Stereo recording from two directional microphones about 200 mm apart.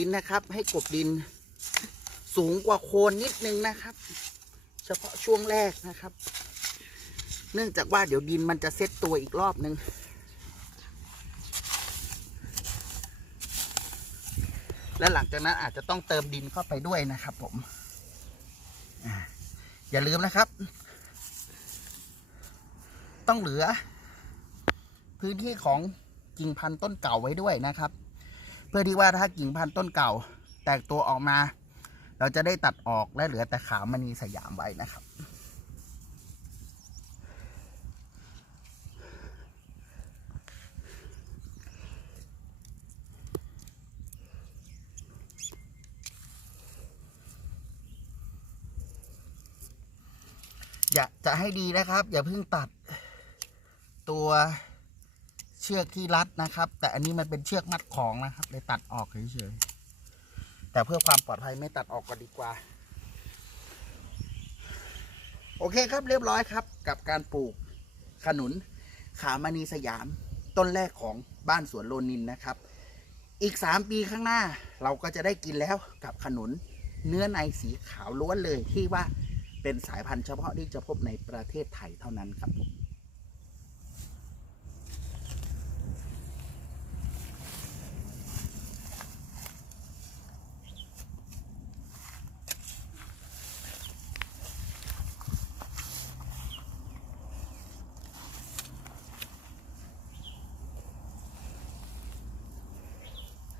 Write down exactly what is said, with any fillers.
ดินนะครับให้กลบดินสูงกว่าโคนนิดนึงนะครับเฉพาะช่วงแรกนะครับเนื่องจากว่าเดี๋ยวดินมันจะเซตตัวอีกรอบนึงและหลังจากนั้นอาจจะต้องเติมดินเข้าไปด้วยนะครับผมอย่าลืมนะครับต้องเหลือพื้นที่ของกิ่งพันธุ์ต้นเก่าไว้ด้วยนะครับเพื่อที่ว่าถ้ากิ่งพันธุ์ต้นเก่าแตกตัวออกมาเราจะได้ตัดออกและเหลือแต่ขามณีสยามไว้นะครับอยากจะให้ดีนะครับอย่าเพิ่งตัดตัวเชือกที่รัดนะครับแต่อันนี้มันเป็นเชือกมัดของนะครับเลยตัดออกเฉยๆแต่เพื่อความปลอดภัยไม่ตัดออกก็ดีกว่าโอเคครับเรียบร้อยครับกับการปลูกขนุนขามณีสยามต้นแรกของบ้านสวนโลนินนะครับอีกสามปีข้างหน้าเราก็จะได้กินแล้วกับขนุนเนื้อในสีขาวล้วนเลยที่ว่าเป็นสายพันธุ์เฉพาะที่จะพบในประเทศไทยเท่านั้นครับผม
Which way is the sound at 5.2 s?
Centre (ahead or behind).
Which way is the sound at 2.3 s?
Centre (ahead or behind).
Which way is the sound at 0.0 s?
5° right (ahead or behind).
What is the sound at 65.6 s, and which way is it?
Speech, 5° left (ahead or behind).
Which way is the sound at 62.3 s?
15° left (ahead or behind).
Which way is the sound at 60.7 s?
15° left (ahead or behind).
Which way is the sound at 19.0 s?
15° left (ahead or behind).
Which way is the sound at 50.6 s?
20° left (ahead or behind).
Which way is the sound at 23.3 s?
15° left (ahead or behind).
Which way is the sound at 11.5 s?
20° left (ahead or behind).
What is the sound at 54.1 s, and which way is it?
Speech, 15° left (ahead or behind).